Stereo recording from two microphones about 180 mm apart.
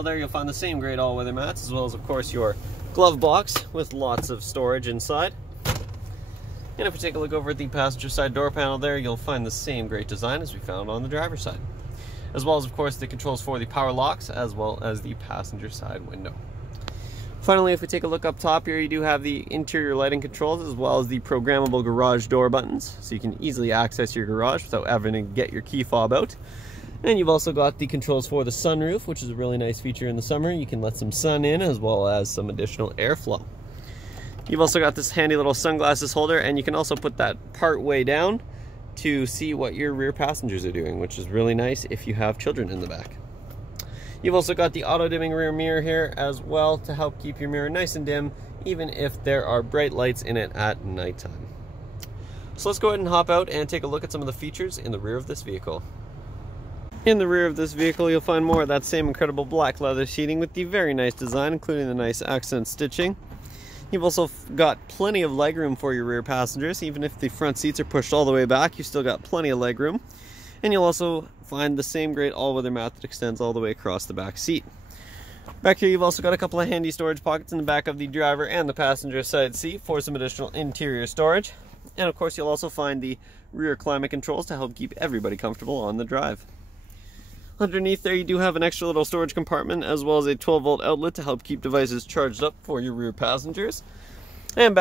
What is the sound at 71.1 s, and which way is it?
Speech, centre (ahead or behind).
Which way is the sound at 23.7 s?
15° right (ahead or behind).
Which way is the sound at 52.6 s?
Centre (ahead or behind).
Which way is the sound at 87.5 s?
10° right (ahead or behind).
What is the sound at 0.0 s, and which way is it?
Speech, 10° right (ahead or behind).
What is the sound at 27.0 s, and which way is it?
Speech, 5° left (ahead or behind).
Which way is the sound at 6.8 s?
10° right (ahead or behind).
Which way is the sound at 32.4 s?
5° right (ahead or behind).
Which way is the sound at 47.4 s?
10° left (ahead or behind).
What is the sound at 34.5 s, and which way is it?
Speech, 10° right (ahead or behind).